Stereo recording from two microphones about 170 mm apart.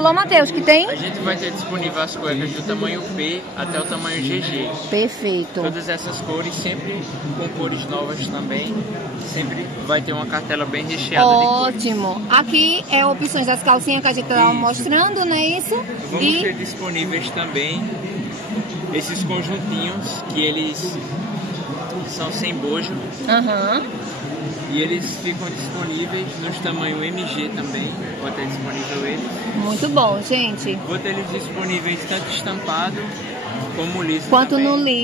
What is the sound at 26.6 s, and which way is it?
Speech, 35° right (ahead or behind).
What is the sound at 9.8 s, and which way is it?
Speech, 25° right (ahead or behind).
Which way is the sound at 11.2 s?
40° right (ahead or behind).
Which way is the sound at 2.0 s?
5° right (ahead or behind).